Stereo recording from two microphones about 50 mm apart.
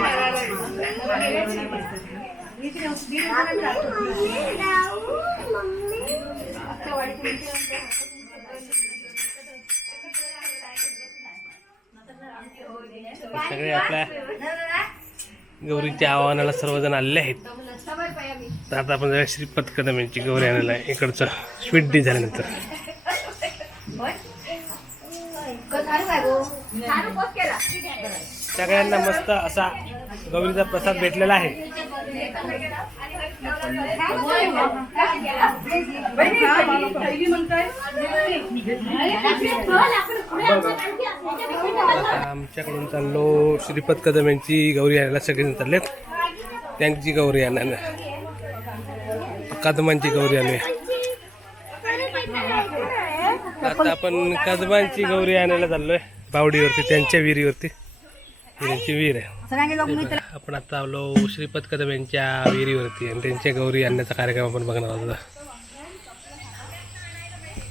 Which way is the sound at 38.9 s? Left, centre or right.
Left.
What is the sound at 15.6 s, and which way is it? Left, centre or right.
Speech, centre.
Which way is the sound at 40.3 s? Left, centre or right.
Left.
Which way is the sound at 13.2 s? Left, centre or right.
Centre.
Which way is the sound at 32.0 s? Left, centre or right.
Centre.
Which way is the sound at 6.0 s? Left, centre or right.
Left.